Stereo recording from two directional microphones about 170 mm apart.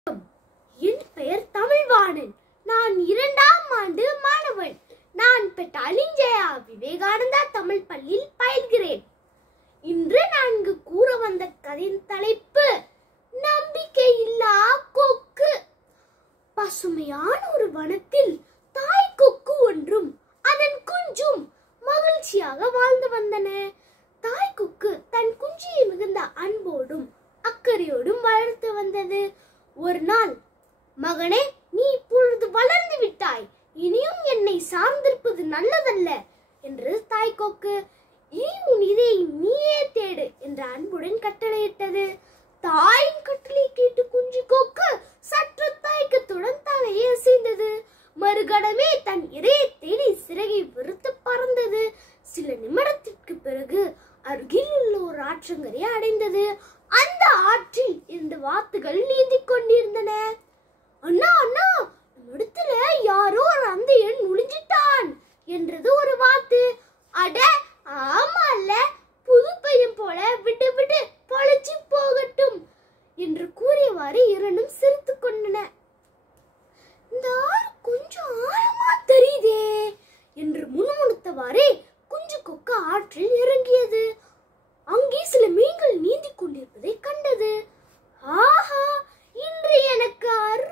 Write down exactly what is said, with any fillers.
என் பெயர் தமிழ்வாணன். நான் இரண்டாம் ஆண்டு மாணவன். நான் பெட்டாலிங் ஜெயா விவேகானந்தா தமிழ் பள்ளியில் பயில்கிறேன். இன்று நான் கூற வந்த கதையின் தலைப்பு நம்பிக்கை இல்லா கொக்கு. பசுமையான ஒரு வனத்தில் தாய் கொக்கு ஒன்றும் அதன் குஞ்சும் மகிழ்ச்சியாக வாழ்ந்து வந்தன. தாய் கொக்கு தன் குஞ்சியை மிகுந்த அன்போடும் அக்கறையோடும் வளர்த்து வந்தது. ஒரு நாள், மகனே, நீ இப்பொழுது வளர்ந்து விட்டாய், இனியும் என்னை சார்ந்திருப்பது நல்லதல்ல என்று தாய் கொக்கு இனி உன் இதை நீயே தேடு என்ற அன்புடன் கட்டளையிட்டது. தாயின் கட்டளை கேட்டு குஞ்சு கொக்கு சற்று தயக்கத்துடன் தலையை அசைந்தது. மறுகணமே தன் இரையை தேடி சிறகை விரித்து பறந்தது. சில நிமிடத்திற்கு பிறகு அருகில் உள்ள ஒரு ஆற்றங்கரையை அடைந்தது. அந்த ஆற்றில் இந்த வாத்துகள் நீந்திக் கொண்டிருந்தன. அண்ணா அண்ணா, இடத்துல யாரோ ஒரு அந்தையன் நுழைஞ்சிட்டான் என்றது ஒரு வாத்து. அட ஆமால, புது பையன் போல, விட்டு விட்டு பொழைச்சு போகட்டும் என்று கூறியவாறு இரண்டும் சிரித்து கொண்டன. இந்த ஆறு கொஞ்சம் ஆழமா தெரியுதே என்று முணுமுணுத்தவாறே குஞ்சு கொக்கு ஆற்றில் இறங்கியது. அங்கே சில மீன்கள் நீந்திக் கொண்டிருப்பதை கண்டது. ஆஹா, இன்று எனக்கு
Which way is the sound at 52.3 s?
10° left (ahead or behind).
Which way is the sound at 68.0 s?
15° left (ahead or behind).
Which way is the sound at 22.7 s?
10° left (ahead or behind).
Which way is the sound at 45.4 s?
10° left (ahead or behind).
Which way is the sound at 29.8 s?
10° left (ahead or behind).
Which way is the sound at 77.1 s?
10° left (ahead or behind).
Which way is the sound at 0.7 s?
10° left (ahead or behind).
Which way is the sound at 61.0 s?
10° left (ahead or behind).